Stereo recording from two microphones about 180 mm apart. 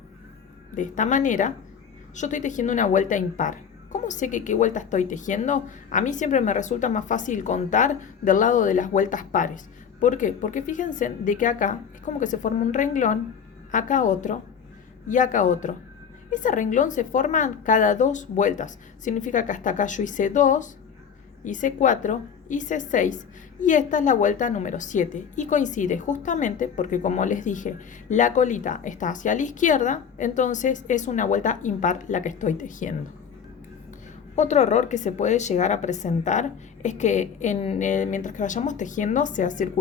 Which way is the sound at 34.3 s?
40° left (ahead or behind).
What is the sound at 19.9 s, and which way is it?
A woman's voice, 45° left (ahead or behind).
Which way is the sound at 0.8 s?
45° left (ahead or behind).